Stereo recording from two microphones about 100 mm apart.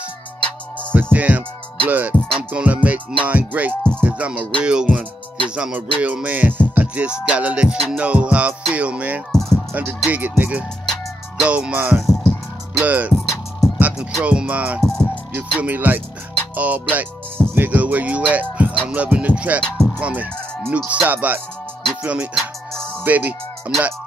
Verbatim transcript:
But damn, blood, I'm gonna make mine great, cause I'm a real one, cause I'm a real man. I just gotta let you know how I feel, man. Under dig it, nigga. Gold mine. Blood, I control mine. You feel me, like all black. Nigga, where you at? I'm loving the trap. Call me Noob Sabat. You feel me? Baby, I'm not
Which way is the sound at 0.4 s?
10° left (ahead or behind).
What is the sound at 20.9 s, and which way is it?
Speech, 15° right (ahead or behind).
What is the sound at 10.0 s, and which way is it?
Music, 15° right (ahead or behind).